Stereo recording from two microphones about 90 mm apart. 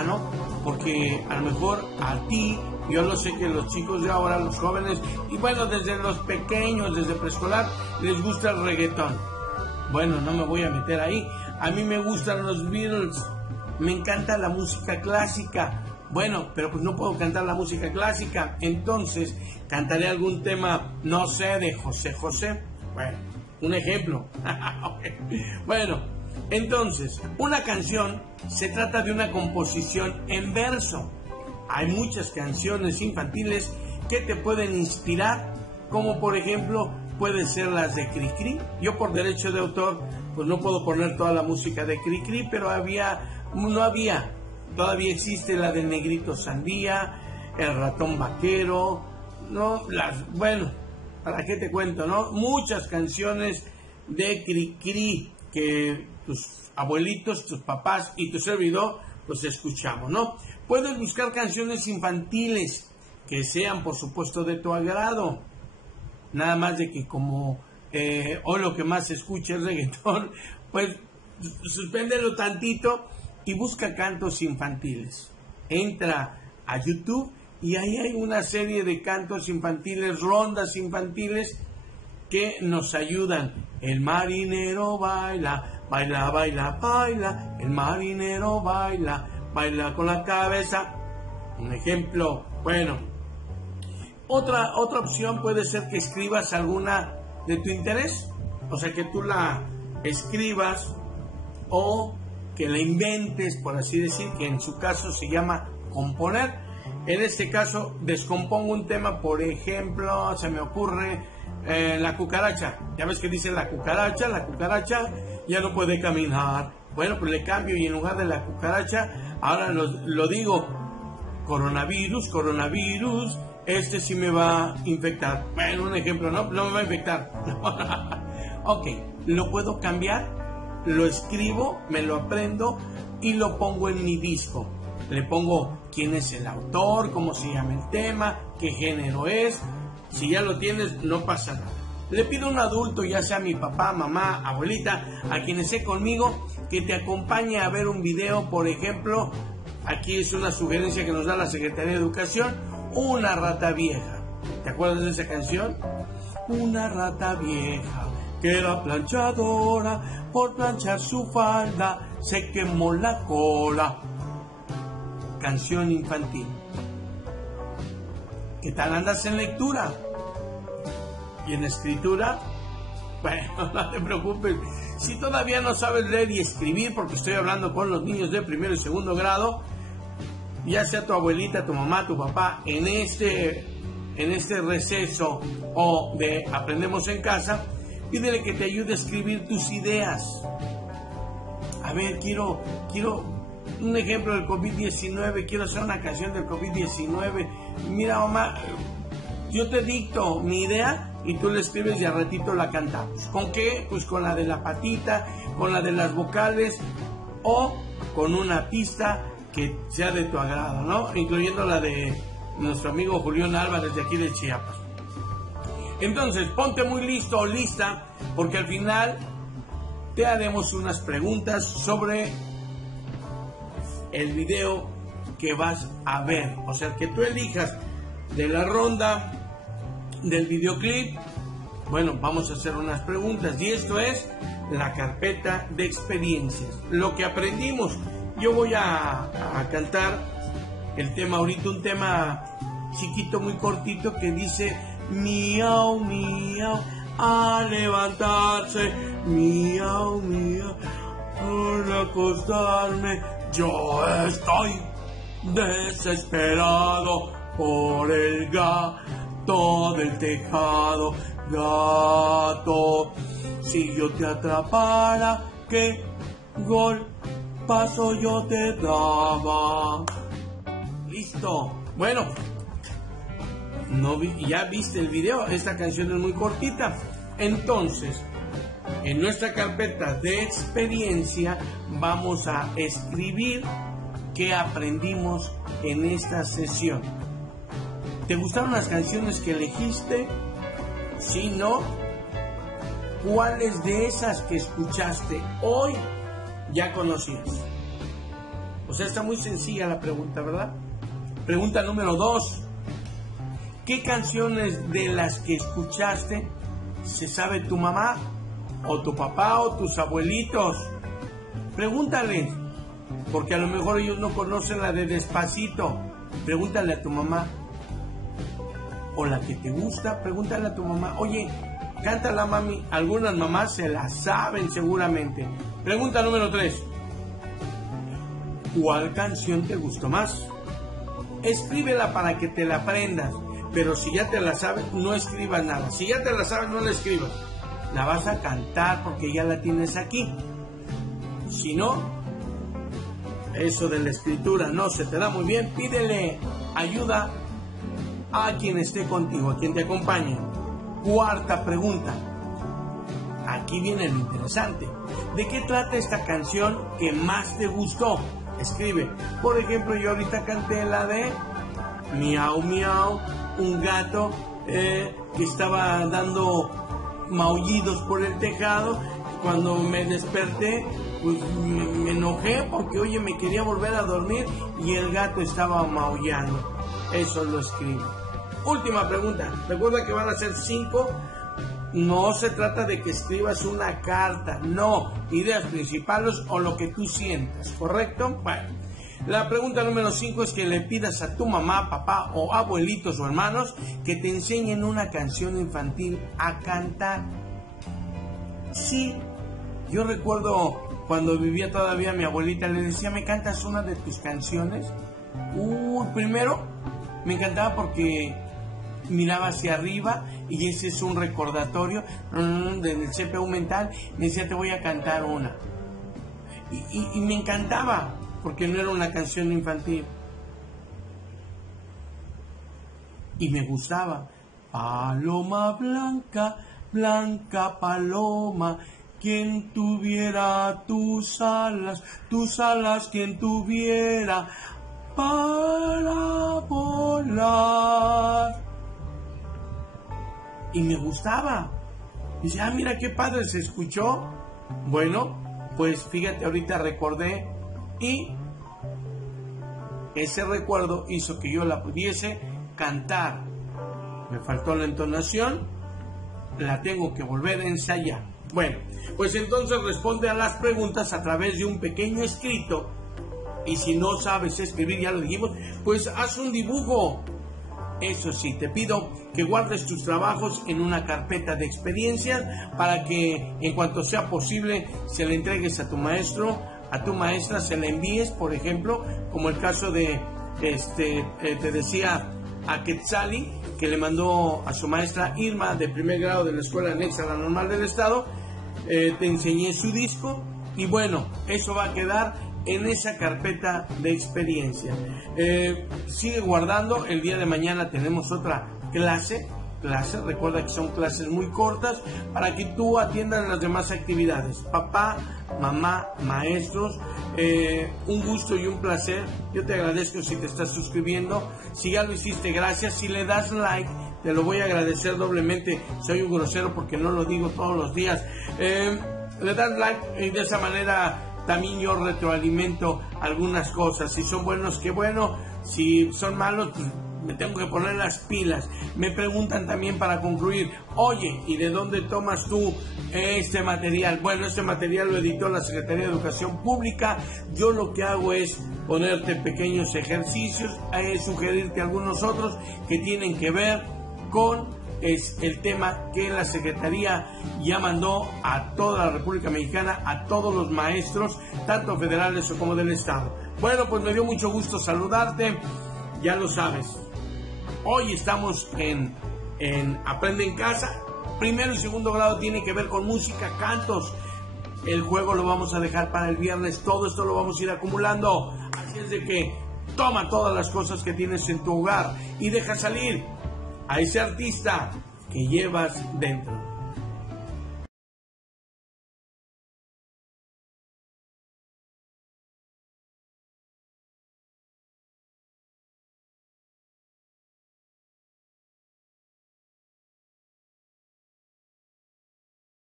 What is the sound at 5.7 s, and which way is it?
Speech, 20° right (ahead or behind).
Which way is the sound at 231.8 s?
Centre (ahead or behind).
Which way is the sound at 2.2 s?
20° right (ahead or behind).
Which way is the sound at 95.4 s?
20° right (ahead or behind).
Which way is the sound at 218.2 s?
Centre (ahead or behind).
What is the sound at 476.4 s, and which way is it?
A man's voice, centre (ahead or behind).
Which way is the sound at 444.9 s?
Centre (ahead or behind).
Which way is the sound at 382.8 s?
35° right (ahead or behind).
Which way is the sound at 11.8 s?
20° right (ahead or behind).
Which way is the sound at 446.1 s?
20° right (ahead or behind).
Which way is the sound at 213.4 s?
Centre (ahead or behind).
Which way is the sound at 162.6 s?
Centre (ahead or behind).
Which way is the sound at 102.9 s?
20° right (ahead or behind).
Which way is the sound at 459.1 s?
15° right (ahead or behind).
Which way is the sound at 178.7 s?
20° right (ahead or behind).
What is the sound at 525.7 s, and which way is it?
A man's voice, 20° right (ahead or behind).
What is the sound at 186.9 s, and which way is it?
A man's voice, 20° right (ahead or behind).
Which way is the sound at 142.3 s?
20° right (ahead or behind).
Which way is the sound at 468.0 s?
20° right (ahead or behind).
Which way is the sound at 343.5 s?
20° right (ahead or behind).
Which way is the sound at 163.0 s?
20° right (ahead or behind).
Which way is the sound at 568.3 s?
15° right (ahead or behind).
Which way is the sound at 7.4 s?
Centre (ahead or behind).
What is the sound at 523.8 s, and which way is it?
A man's voice, 20° right (ahead or behind).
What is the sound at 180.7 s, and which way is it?
A man's voice, 20° right (ahead or behind).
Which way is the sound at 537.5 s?
25° right (ahead or behind).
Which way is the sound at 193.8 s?
15° right (ahead or behind).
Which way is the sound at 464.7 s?
Centre (ahead or behind).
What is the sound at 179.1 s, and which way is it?
A man's voice, 5° right (ahead or behind).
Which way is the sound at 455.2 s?
20° right (ahead or behind).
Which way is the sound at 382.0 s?
20° right (ahead or behind).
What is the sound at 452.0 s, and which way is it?
A man's voice, 25° right (ahead or behind).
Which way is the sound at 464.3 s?
20° right (ahead or behind).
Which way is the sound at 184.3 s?
20° right (ahead or behind).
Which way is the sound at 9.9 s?
Centre (ahead or behind).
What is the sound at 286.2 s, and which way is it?
Music, 20° right (ahead or behind).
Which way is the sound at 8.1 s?
20° right (ahead or behind).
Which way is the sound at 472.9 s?
15° right (ahead or behind).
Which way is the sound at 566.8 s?
20° right (ahead or behind).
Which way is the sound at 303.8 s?
20° right (ahead or behind).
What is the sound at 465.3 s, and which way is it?
A man's voice, 20° right (ahead or behind).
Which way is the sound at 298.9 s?
20° right (ahead or behind).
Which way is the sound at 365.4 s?
20° right (ahead or behind).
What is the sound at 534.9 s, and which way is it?
Speech, centre (ahead or behind).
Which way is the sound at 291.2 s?
20° right (ahead or behind).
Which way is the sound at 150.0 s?
15° right (ahead or behind).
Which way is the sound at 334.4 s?
20° right (ahead or behind).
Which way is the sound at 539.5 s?
20° right (ahead or behind).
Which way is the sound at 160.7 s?
20° right (ahead or behind).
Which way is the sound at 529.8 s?
Centre (ahead or behind).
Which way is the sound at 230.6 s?
20° right (ahead or behind).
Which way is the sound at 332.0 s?
Centre (ahead or behind).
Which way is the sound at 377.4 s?
Centre (ahead or behind).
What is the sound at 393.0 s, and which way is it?
A man's voice, 20° right (ahead or behind).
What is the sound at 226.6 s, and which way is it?
Speech, 15° right (ahead or behind).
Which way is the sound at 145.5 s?
20° right (ahead or behind).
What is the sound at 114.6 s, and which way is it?
Speech, 5° right (ahead or behind).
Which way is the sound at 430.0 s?
20° right (ahead or behind).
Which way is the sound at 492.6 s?
20° right (ahead or behind).